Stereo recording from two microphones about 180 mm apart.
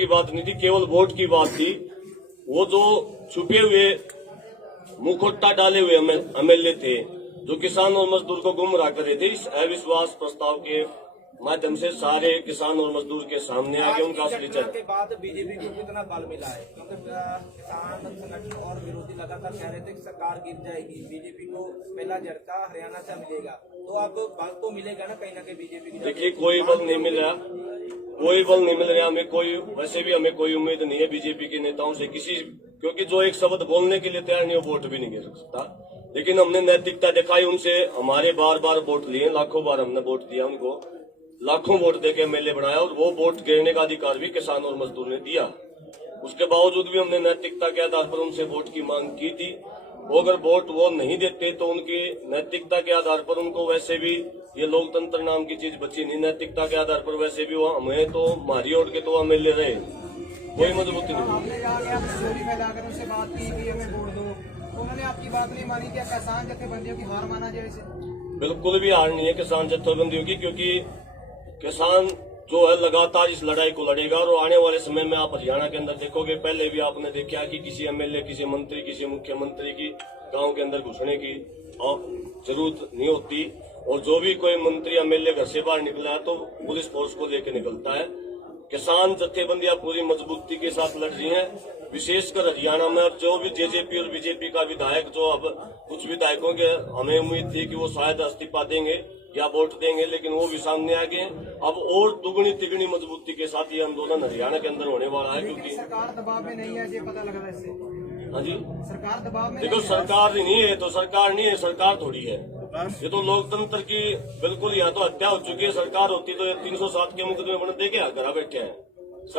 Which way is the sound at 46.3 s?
35° right (ahead or behind).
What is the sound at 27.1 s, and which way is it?
A man's voice, 35° right (ahead or behind).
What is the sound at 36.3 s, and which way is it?
A man's voice, 30° right (ahead or behind).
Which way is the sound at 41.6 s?
35° right (ahead or behind).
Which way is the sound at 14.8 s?
55° right (ahead or behind).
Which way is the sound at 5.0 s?
35° right (ahead or behind).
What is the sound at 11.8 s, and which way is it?
A man's voice, 35° right (ahead or behind).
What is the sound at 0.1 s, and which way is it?
A man's voice, 35° right (ahead or behind).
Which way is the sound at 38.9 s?
30° right (ahead or behind).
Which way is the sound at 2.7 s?
35° right (ahead or behind).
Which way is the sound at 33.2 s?
35° right (ahead or behind).